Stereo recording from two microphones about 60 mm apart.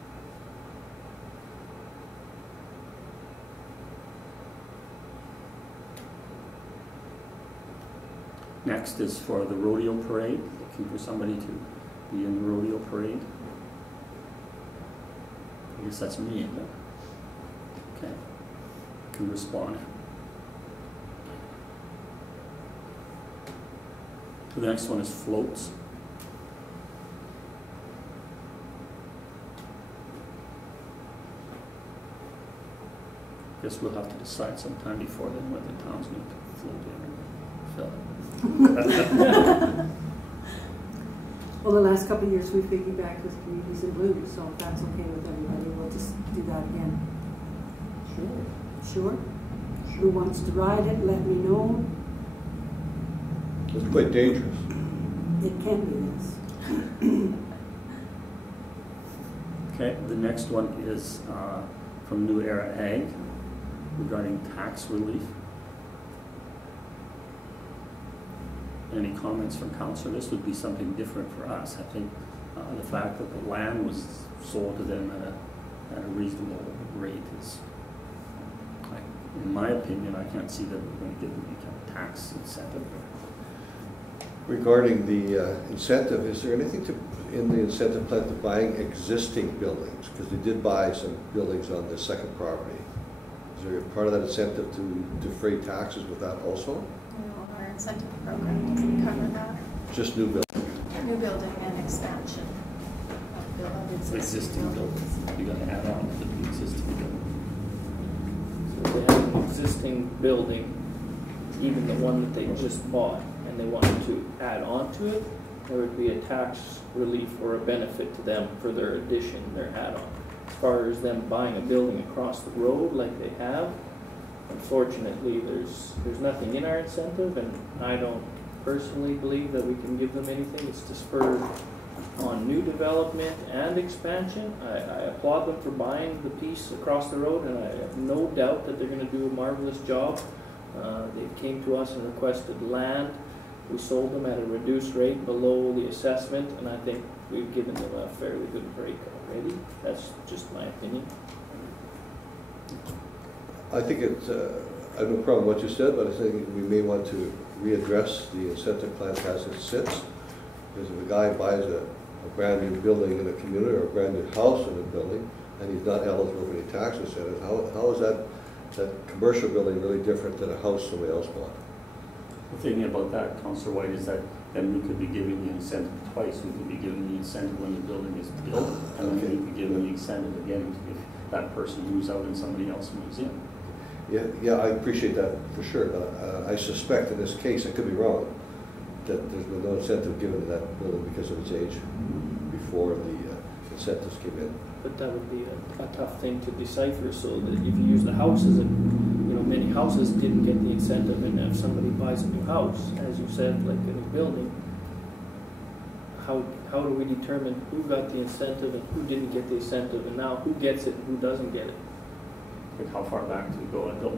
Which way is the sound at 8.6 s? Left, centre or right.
Centre.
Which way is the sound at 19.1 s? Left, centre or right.
Centre.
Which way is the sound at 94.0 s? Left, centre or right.
Centre.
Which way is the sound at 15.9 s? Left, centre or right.
Centre.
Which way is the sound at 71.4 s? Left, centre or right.
Centre.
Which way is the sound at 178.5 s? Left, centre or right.
Centre.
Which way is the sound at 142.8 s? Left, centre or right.
Right.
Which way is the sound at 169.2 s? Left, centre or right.
Centre.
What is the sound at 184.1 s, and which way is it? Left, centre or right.
Speech, right.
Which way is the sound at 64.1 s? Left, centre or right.
Centre.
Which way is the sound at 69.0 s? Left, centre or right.
Centre.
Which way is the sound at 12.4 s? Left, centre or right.
Centre.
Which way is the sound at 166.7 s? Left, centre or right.
Centre.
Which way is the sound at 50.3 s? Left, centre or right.
Right.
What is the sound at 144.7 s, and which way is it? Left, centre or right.
Speech, right.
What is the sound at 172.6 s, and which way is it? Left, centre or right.
A man's voice, centre.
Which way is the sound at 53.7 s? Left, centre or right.
Centre.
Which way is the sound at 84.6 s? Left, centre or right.
Centre.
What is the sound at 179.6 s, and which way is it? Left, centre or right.
A man's voice, centre.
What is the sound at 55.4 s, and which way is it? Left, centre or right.
Speech, right.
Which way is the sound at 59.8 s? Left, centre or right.
Centre.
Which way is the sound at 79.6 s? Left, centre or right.
Centre.